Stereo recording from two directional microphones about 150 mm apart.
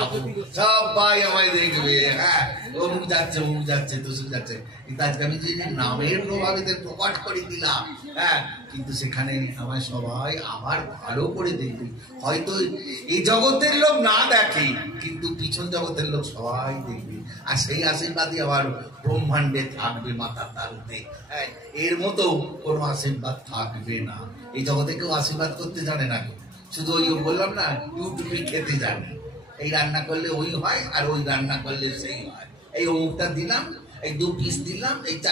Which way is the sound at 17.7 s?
25° right (ahead or behind).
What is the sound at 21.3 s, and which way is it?
A man's voice, 25° right (ahead or behind).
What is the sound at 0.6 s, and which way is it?
A man's voice, 35° right (ahead or behind).